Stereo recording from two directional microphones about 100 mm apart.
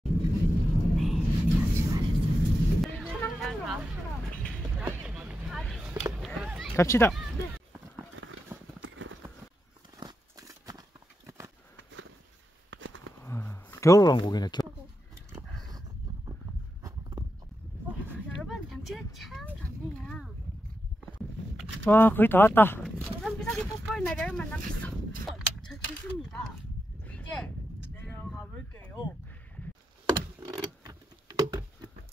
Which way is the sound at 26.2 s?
5° left (ahead or behind).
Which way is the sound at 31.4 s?
45° right (ahead or behind).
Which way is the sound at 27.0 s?
10° left (ahead or behind).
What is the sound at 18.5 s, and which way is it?
Speech, centre (ahead or behind).